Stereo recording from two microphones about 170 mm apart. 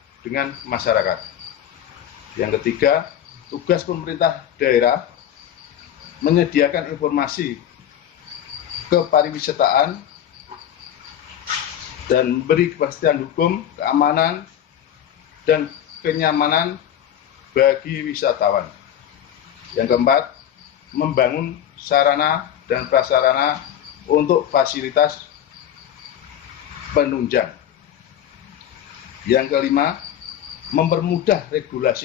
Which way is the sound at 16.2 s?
60° left (ahead or behind).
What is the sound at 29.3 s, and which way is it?
Speech, 60° left (ahead or behind).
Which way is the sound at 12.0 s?
60° left (ahead or behind).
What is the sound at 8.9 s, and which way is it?
Speech, 60° left (ahead or behind).